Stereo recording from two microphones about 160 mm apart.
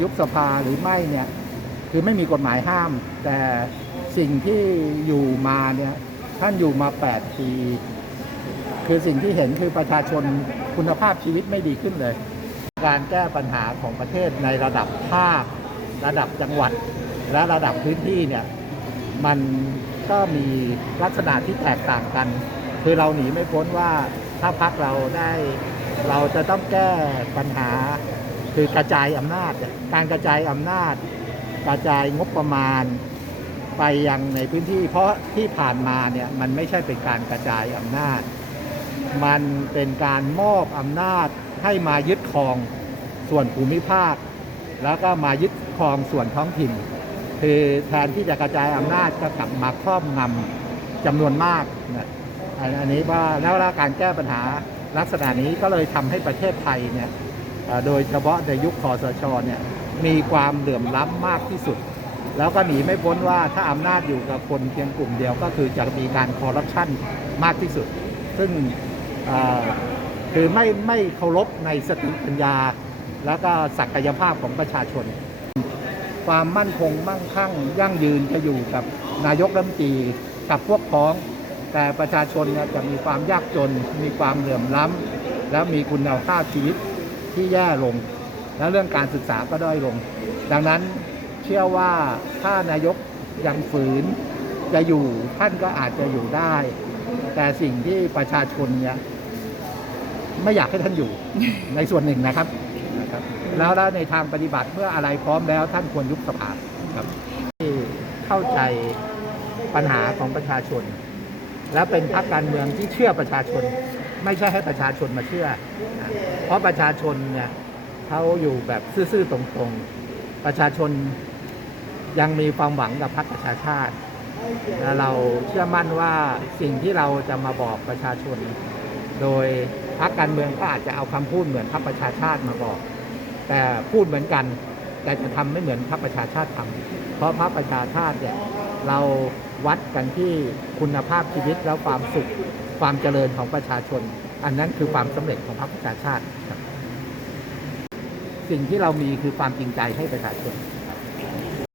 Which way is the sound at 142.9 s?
40° right (ahead or behind).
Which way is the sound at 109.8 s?
35° right (ahead or behind).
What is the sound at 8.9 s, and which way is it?
Speech, 40° right (ahead or behind).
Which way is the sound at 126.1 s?
35° right (ahead or behind).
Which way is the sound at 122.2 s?
25° right (ahead or behind).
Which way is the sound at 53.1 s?
25° right (ahead or behind).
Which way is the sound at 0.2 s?
35° right (ahead or behind).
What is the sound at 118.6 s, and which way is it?
Speech, 20° right (ahead or behind).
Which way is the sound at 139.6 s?
30° right (ahead or behind).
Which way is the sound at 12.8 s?
35° right (ahead or behind).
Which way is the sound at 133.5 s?
35° right (ahead or behind).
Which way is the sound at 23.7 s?
30° right (ahead or behind).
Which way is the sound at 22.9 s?
40° right (ahead or behind).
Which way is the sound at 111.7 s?
35° right (ahead or behind).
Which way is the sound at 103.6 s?
35° right (ahead or behind).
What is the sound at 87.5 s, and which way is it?
Speech, 25° right (ahead or behind).